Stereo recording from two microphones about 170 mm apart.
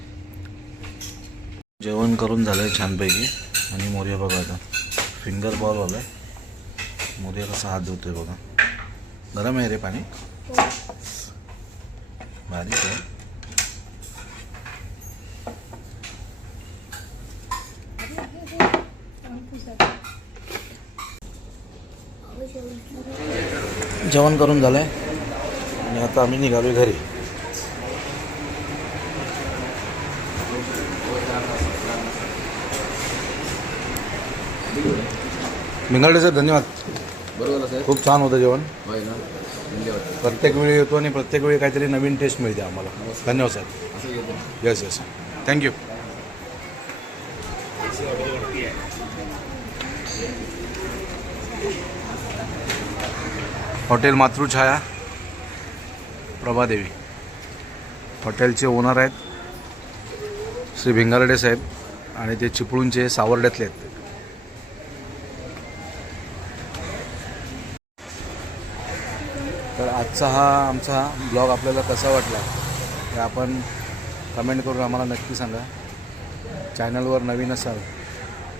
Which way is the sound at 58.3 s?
15° left (ahead or behind).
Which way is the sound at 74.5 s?
15° right (ahead or behind).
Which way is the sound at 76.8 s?
15° right (ahead or behind).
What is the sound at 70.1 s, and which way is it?
Speech, 15° right (ahead or behind).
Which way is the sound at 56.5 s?
Centre (ahead or behind).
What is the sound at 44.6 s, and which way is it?
Speech, centre (ahead or behind).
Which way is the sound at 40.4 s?
20° right (ahead or behind).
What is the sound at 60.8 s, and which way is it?
A man's voice, 5° left (ahead or behind).